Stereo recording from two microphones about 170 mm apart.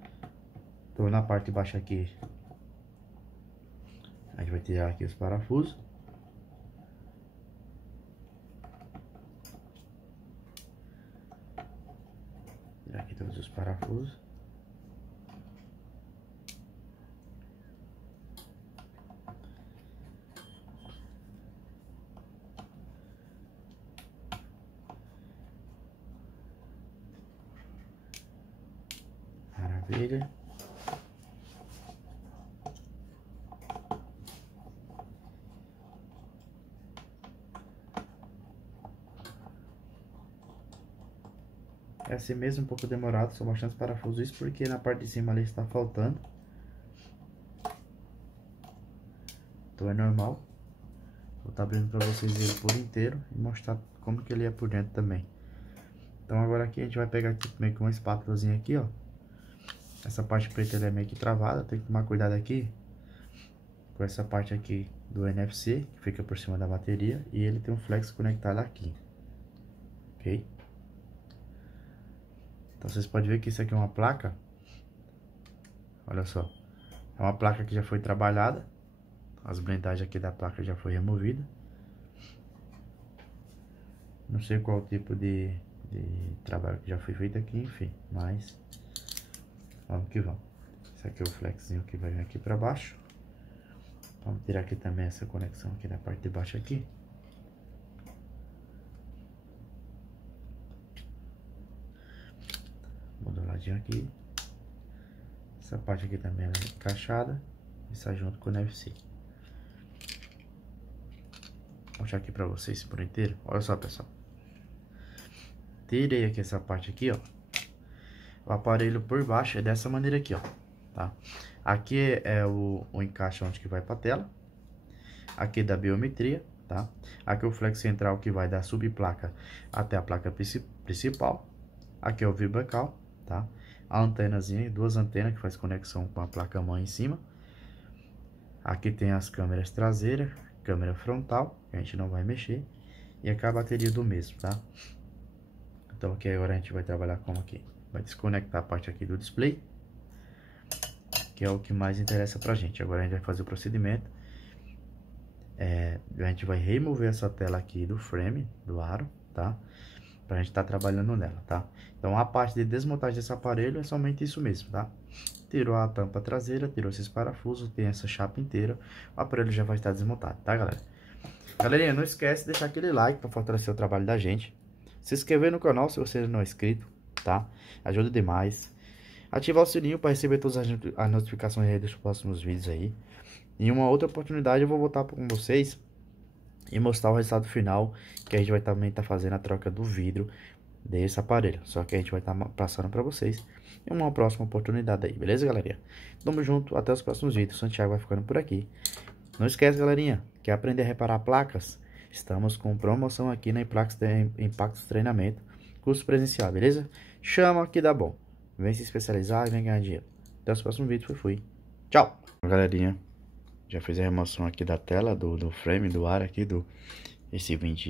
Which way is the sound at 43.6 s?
10° left (ahead or behind).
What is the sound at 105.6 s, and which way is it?
Speech, centre (ahead or behind).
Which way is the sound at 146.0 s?
Centre (ahead or behind).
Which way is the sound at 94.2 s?
Centre (ahead or behind).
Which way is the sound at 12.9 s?
5° right (ahead or behind).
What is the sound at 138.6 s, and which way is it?
Speech, centre (ahead or behind).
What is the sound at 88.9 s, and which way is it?
Scissors, 5° right (ahead or behind).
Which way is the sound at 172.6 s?
20° left (ahead or behind).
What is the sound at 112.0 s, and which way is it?
Speech, 5° left (ahead or behind).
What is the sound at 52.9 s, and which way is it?
Speech, 15° left (ahead or behind).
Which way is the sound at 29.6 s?
Centre (ahead or behind).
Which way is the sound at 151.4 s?
10° left (ahead or behind).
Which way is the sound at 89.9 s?
Centre (ahead or behind).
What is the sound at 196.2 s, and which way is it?
Speech, 10° right (ahead or behind).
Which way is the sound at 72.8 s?
Centre (ahead or behind).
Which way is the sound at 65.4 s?
Centre (ahead or behind).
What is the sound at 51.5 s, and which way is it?
Speech, 20° left (ahead or behind).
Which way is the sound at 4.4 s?
Centre (ahead or behind).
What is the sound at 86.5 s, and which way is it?
Speech, 5° right (ahead or behind).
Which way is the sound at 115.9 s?
5° left (ahead or behind).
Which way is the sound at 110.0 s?
Centre (ahead or behind).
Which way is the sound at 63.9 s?
Centre (ahead or behind).